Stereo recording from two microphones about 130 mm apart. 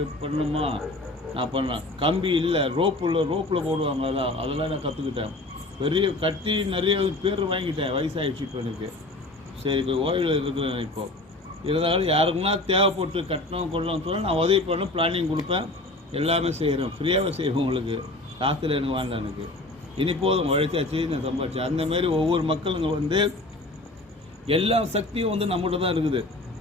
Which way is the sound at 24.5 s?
50° right (ahead or behind).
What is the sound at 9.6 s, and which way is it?
A man's voice, 45° right (ahead or behind).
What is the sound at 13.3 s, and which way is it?
A man's voice, 50° right (ahead or behind).